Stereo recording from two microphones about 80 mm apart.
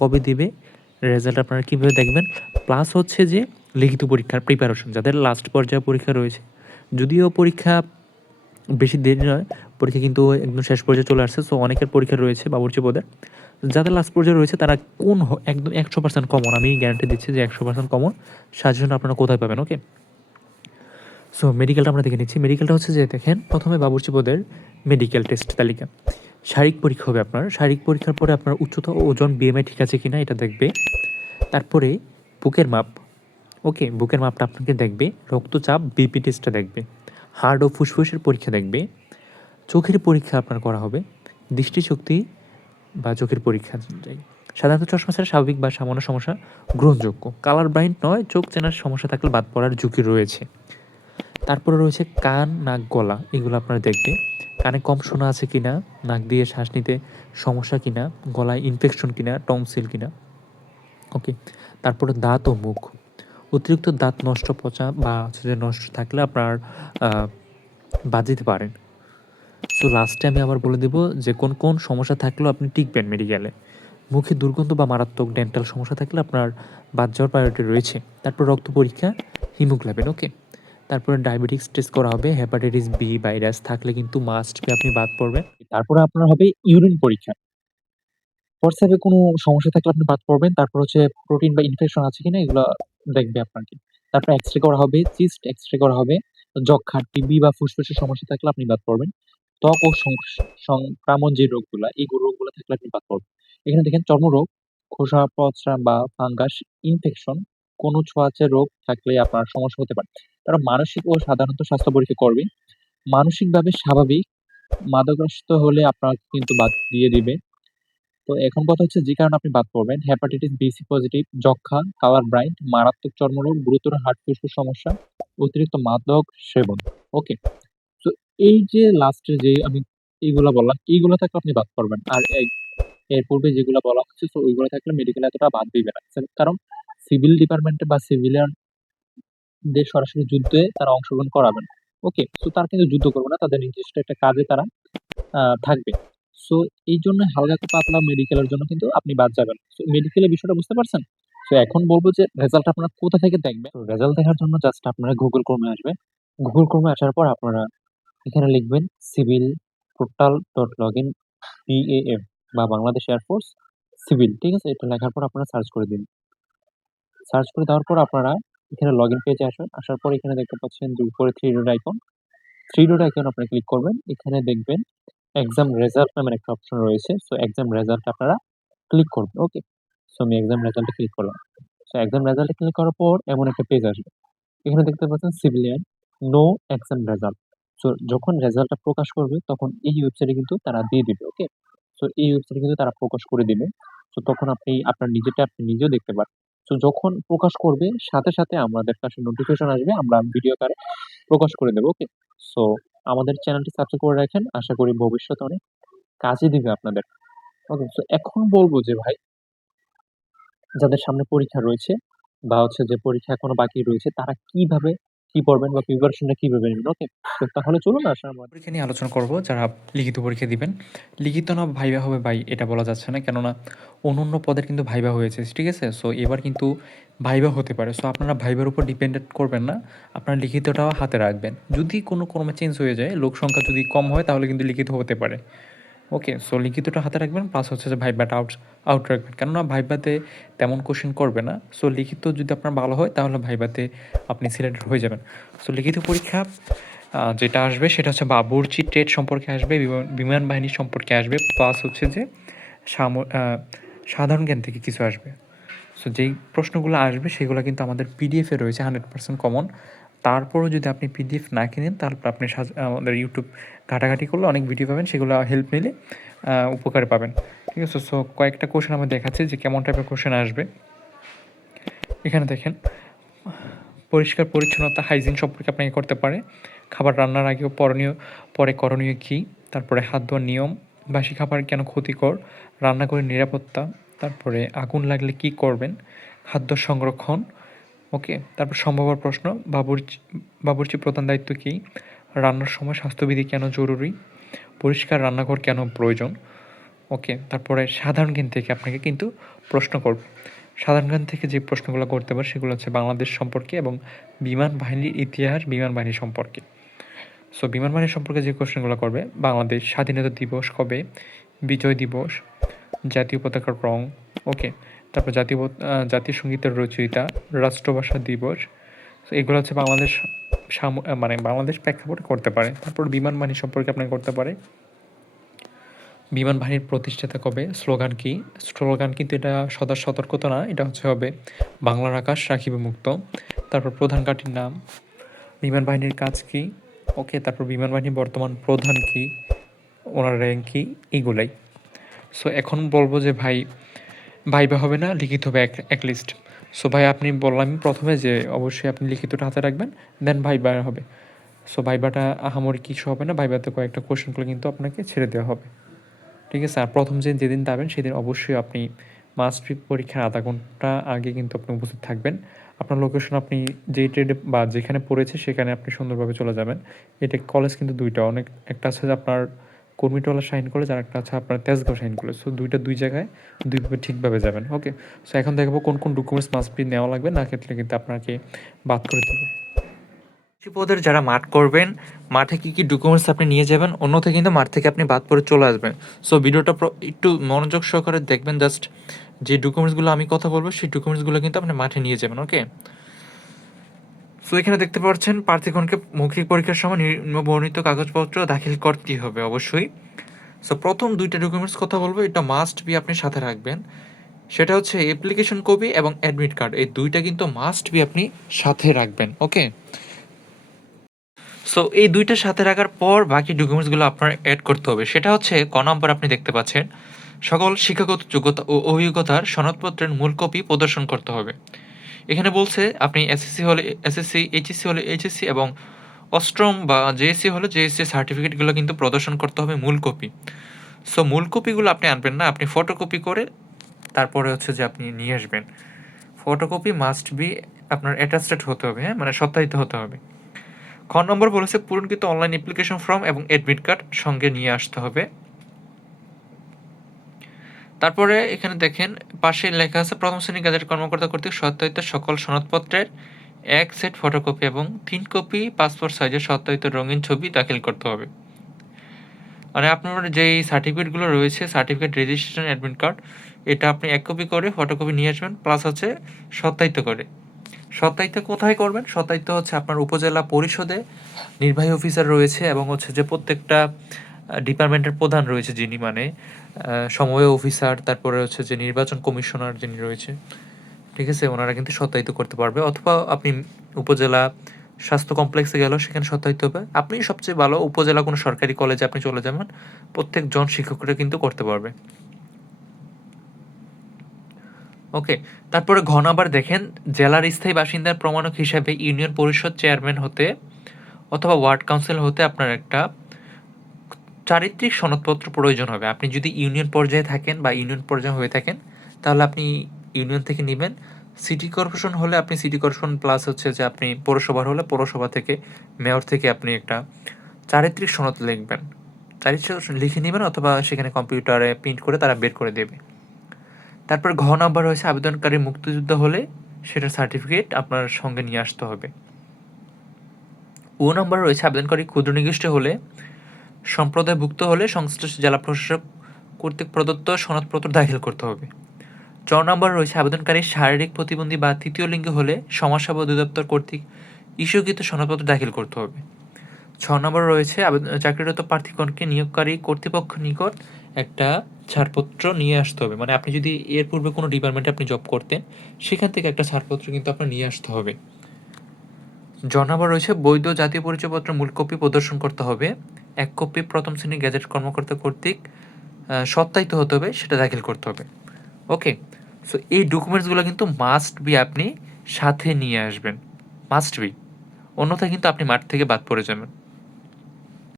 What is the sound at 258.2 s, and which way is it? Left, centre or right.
Speech, centre.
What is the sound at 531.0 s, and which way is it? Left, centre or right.
Speech, left.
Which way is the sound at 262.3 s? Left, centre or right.
Left.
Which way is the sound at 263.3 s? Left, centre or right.
Left.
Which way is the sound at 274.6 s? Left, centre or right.
Centre.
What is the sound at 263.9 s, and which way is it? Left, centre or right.
Speech, centre.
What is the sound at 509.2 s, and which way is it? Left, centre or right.
Speech, left.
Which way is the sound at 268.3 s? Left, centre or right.
Left.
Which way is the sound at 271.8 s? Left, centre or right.
Centre.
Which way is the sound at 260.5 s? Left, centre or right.
Left.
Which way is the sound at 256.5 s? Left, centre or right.
Centre.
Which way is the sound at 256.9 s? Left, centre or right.
Centre.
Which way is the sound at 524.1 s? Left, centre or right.
Left.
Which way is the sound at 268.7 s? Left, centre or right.
Left.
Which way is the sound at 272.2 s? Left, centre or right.
Left.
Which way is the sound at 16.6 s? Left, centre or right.
Left.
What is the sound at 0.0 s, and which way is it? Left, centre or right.
Speech, left.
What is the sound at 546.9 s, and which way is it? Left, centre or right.
Speech, left.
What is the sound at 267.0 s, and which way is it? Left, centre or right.
Speech, left.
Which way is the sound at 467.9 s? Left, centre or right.
Left.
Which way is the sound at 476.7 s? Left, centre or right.
Left.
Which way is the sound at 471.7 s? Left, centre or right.
Left.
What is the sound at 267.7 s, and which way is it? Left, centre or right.
Speech, left.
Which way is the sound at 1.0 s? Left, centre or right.
Left.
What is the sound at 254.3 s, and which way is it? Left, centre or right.
Speech, left.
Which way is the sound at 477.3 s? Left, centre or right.
Left.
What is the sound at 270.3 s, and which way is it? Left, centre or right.
Speech, centre.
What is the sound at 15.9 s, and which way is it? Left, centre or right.
Speech, centre.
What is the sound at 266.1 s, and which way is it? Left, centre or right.
Speech, left.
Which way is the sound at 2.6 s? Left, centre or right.
Left.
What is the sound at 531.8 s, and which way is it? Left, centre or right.
Speech, left.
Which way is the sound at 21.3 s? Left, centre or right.
Left.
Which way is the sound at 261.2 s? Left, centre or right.
Centre.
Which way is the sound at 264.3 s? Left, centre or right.
Left.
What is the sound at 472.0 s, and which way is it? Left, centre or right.
Speech, left.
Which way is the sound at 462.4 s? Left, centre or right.
Centre.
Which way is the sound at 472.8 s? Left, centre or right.
Left.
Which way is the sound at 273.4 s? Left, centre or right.
Left.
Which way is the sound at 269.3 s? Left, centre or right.
Left.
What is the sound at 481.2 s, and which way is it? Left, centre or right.
Speech, left.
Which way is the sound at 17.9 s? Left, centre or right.
Left.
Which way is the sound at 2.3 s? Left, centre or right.
Centre.